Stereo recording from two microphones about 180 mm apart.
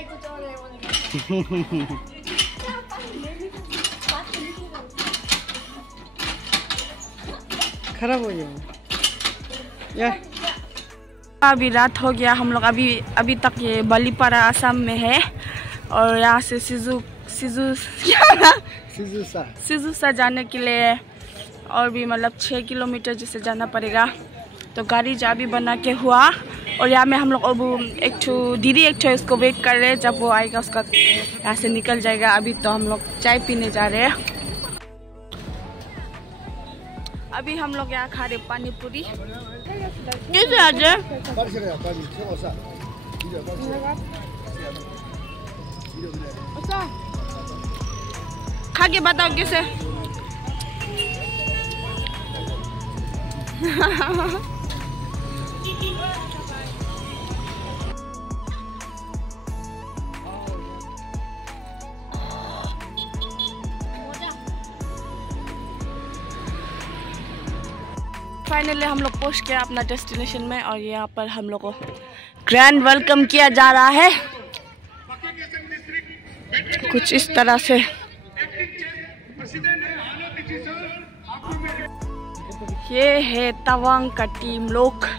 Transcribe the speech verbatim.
खराब हो जाएगा यार। अभी रात हो गया, हम लोग अभी अभी तक ये बालीपारा असम में है और यहाँ से सिजु सिजु सिजुसा सिजुसा जाने के लिए और भी मतलब छः किलोमीटर जैसे जाना पड़ेगा। तो गाड़ी जा भी बना के हुआ और यहाँ में हम लोग अब एक ठो दीदी एक ठो उसको वेट कर रहे हैं, जब वो आएगा उसका यहाँ से निकल जाएगा। अभी तो हम लोग चाय पीने जा रहे हैं। अभी हम लोग यहाँ खा रहे पानी पूरी। कैसे आज खा के बताओ कैसे। फाइनली हम लोग पहुंच गए अपना डेस्टिनेशन में और यहाँ पर हम लोग को ग्रैंड वेलकम किया जा रहा है कुछ इस तरह से। ये है तवांग का टीम लोग।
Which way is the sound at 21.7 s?
15° left (ahead or behind).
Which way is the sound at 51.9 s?
Centre (ahead or behind).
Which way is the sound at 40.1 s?
15° left (ahead or behind).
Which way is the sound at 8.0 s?
Centre (ahead or behind).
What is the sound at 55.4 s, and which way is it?
Music, centre (ahead or behind).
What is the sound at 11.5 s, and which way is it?
Speech, 15° left (ahead or behind).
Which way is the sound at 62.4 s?
30° left (ahead or behind).